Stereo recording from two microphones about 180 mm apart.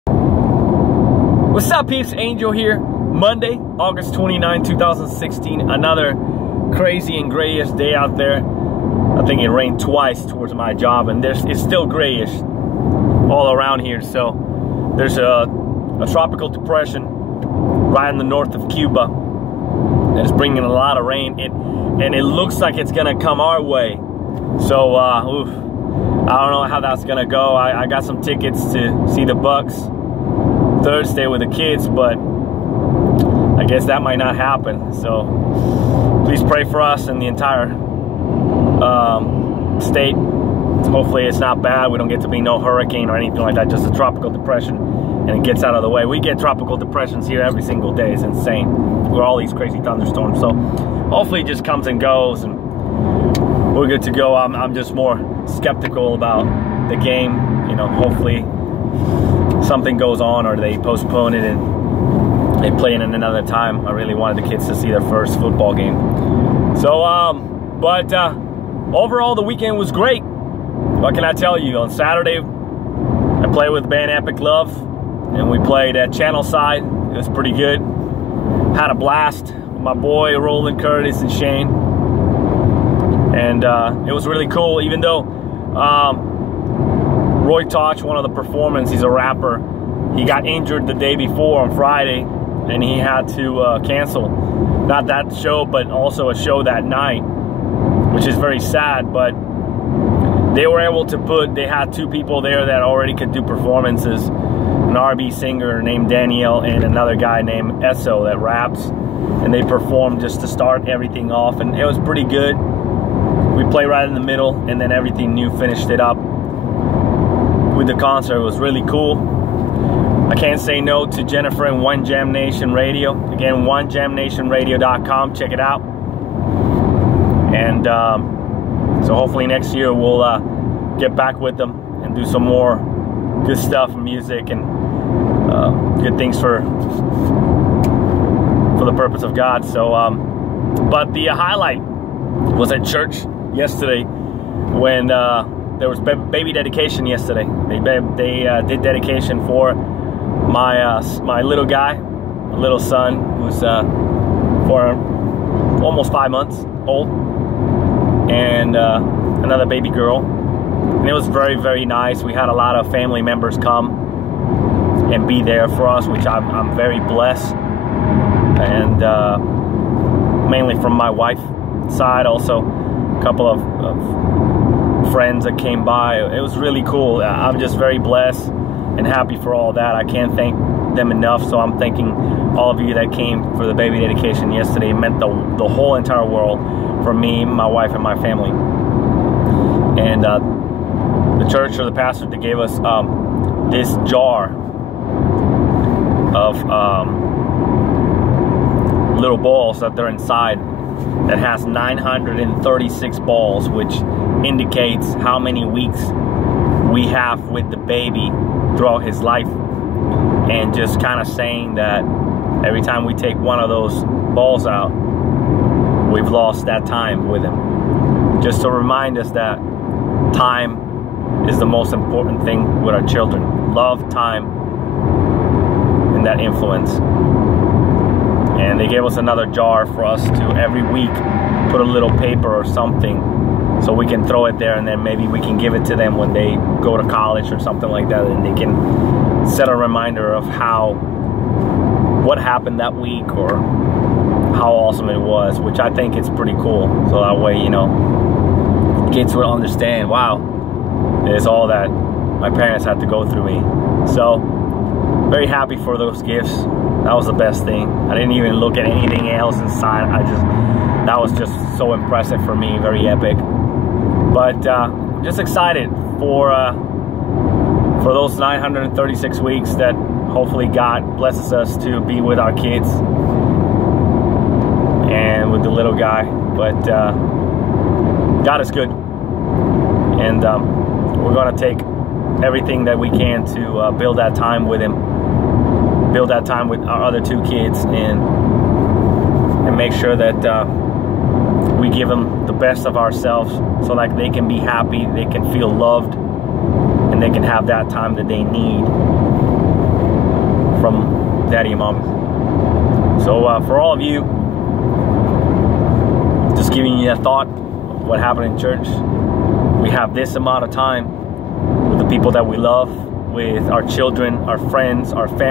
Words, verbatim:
What's up, peeps? Angel here. Monday, August twenty-ninth, two thousand sixteen. Another crazy and grayish day out there. I think it rained twice towards my job, and there's it's still grayish all around here. So there's a, a tropical depression right in the north of Cuba that is bringing a lot of rain. It and it looks like it's gonna come our way. So uh, oof, I don't know how that's gonna go. I, I got some tickets to see the Bucks Thursday with the kids, but I guess that might not happen. So please pray for us and the entire um, state. Hopefully it's not bad. We don't get to be no hurricane or anything like that, just a tropical depression, and it gets out of the way. We get tropical depressions here every single day. It's insane with all these crazy thunderstorms. So hopefully it just comes and goes and we're good to go. I'm, I'm just more skeptical about the game. You know, hopefully something goes on or they postpone it and they play it in another time. I really wanted the kids to see their first football game. So, um, but uh, overall the weekend was great. What can I tell you? On Saturday, I played with band Epic Love, and we played at Channelside. It was pretty good. Had a blast with my boy Roland, Curtis, and Shane. And uh, it was really cool, even though um, Roy Toch, one of the performers, he's a rapper, he got injured the day before on Friday, and he had to uh, cancel. Not that show, but also a show that night, which is very sad, but they were able to put, they had two people there that already could do performances, an R and B singer named Danielle and another guy named Esso that raps, and they performed just to start everything off, and it was pretty good. We played right in the middle, and then Everything New finished it up with the concert. It was really cool. I can't say no to Jennifer and One Jam Nation Radio. Again, one jam nation radio dot com. Check it out. And um, so hopefully next year we'll uh, get back with them and do some more good stuff, music, and uh, good things for for the purpose of God. So, um, but the highlight was at church yesterday when uh, there was baby dedication yesterday. They they uh, did dedication for my uh, my little guy, my little son, who's uh, for almost five months old, and uh, another baby girl. And it was very, very nice. We had a lot of family members come and be there for us, which I'm, I'm very blessed, and uh, mainly from my wife. side. Also a couple of, of friends that came by. It was really cool. I'm just very blessed and happy for all that. I can't thank them enough, so I'm thanking all of you that came for the baby dedication yesterday. It meant the, the whole entire world for me, my wife, and my family. And uh, the church or the pastor that gave us um, this jar of um, little balls that they're inside that has nine hundred thirty-six balls, which indicates how many weeks we have with the baby throughout his life. And just kind of saying that every time we take one of those balls out, we've lost that time with him. Just to remind us that time is the most important thing with our children. Love, time, and that influence. And they gave us another jar for us to every week put a little paper or something so we can throw it there, and then maybe we can give it to them when they go to college or something like that, and they can set a reminder of how what happened that week or how awesome it was, which I think it's pretty cool. So that way, you know, kids will understand, wow, it's all that my parents had to go through me. So very happy for those gifts. That was the best thing. I didn't even look at anything else inside. I just, that was just so impressive for me, very epic. But uh, just excited for uh, for those nine hundred thirty-six weeks that hopefully God blesses us to be with our kids and with the little guy. But uh, God is good, and um, we're going to take everything that we can to uh, build that time with him, build that time with our other two kids, and and make sure that uh, we give them the best of ourselves so like they can be happy, they can feel loved, and they can have that time that they need from daddy and mommy. So uh, for all of you, just giving you a thought of what happened in church. We have this amount of time with the people that we love, with our children, our friends, our family.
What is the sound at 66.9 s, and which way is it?
Speech, centre (ahead or behind).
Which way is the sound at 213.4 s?
Centre (ahead or behind).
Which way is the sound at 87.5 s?
Centre (ahead or behind).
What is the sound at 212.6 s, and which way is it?
Speech, 40° left (ahead or behind).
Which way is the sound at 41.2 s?
Centre (ahead or behind).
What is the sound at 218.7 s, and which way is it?
Speech, centre (ahead or behind).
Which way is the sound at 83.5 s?
Centre (ahead or behind).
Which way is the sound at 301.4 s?
Centre (ahead or behind).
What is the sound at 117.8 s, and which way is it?
Speech, 40° left (ahead or behind).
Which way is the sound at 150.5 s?
5° left (ahead or behind).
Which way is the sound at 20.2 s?
Centre (ahead or behind).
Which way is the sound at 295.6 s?
5° left (ahead or behind).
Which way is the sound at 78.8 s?
35° left (ahead or behind).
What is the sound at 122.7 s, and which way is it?
Speech, 40° left (ahead or behind).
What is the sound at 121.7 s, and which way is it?
Speech, 5° left (ahead or behind).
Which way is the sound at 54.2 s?
40° left (ahead or behind).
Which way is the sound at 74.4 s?
Centre (ahead or behind).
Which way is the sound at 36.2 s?
40° left (ahead or behind).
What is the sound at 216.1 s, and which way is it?
Speech, centre (ahead or behind).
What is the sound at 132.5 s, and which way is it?
Speech, centre (ahead or behind).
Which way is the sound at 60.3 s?
Centre (ahead or behind).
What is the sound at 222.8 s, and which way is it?
Speech, 5° left (ahead or behind).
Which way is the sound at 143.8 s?
40° left (ahead or behind).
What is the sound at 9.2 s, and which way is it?
Speech, centre (ahead or behind).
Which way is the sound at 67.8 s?
Centre (ahead or behind).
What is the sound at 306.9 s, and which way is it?
Speech, centre (ahead or behind).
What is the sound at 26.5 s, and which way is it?
Speech, centre (ahead or behind).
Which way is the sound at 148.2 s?
Centre (ahead or behind).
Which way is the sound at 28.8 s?
Centre (ahead or behind).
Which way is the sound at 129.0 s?
Centre (ahead or behind).